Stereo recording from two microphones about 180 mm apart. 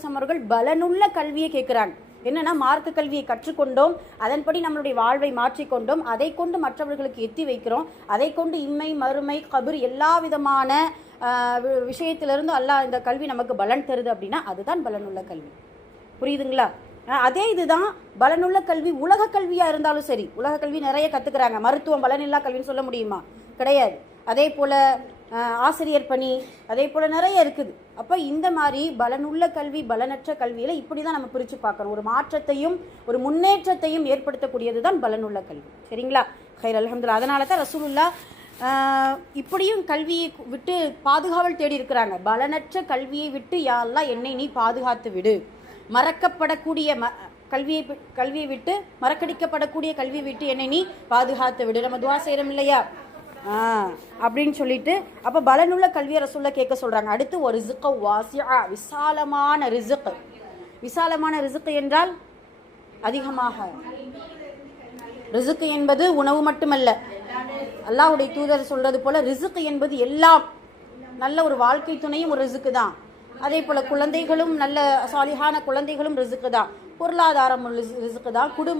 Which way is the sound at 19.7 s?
15° left (ahead or behind).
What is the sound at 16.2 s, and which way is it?
A woman's voice, 10° left (ahead or behind).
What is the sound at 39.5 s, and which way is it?
A woman's voice, 20° left (ahead or behind).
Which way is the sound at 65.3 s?
25° left (ahead or behind).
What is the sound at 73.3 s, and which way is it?
A woman's voice, 20° left (ahead or behind).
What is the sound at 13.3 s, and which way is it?
A woman's voice, centre (ahead or behind).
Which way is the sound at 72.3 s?
Centre (ahead or behind).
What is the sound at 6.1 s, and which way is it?
A woman's voice, 15° left (ahead or behind).